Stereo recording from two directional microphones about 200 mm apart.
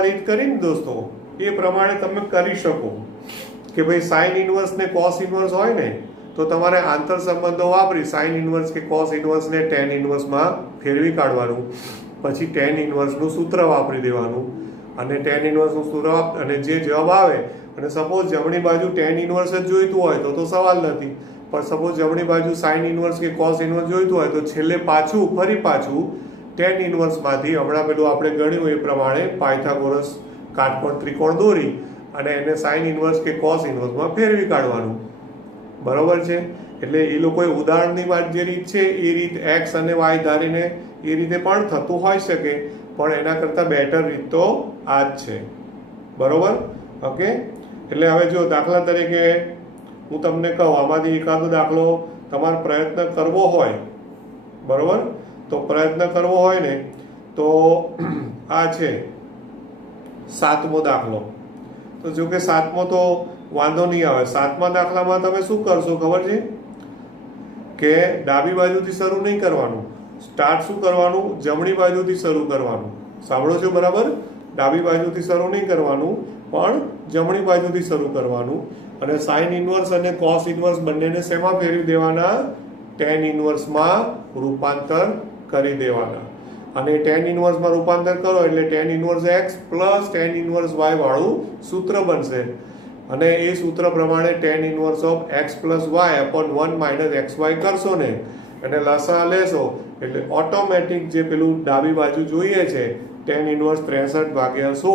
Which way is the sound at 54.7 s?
20° right (ahead or behind).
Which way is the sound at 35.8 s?
15° right (ahead or behind).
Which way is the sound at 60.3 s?
25° right (ahead or behind).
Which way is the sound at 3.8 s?
20° right (ahead or behind).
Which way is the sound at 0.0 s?
20° right (ahead or behind).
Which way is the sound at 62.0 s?
20° right (ahead or behind).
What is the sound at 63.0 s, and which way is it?
A man's voice, 20° right (ahead or behind).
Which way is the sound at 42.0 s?
20° right (ahead or behind).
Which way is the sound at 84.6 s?
20° right (ahead or behind).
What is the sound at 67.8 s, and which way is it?
A man's voice, 20° right (ahead or behind).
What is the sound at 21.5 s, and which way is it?
A man's voice, 15° right (ahead or behind).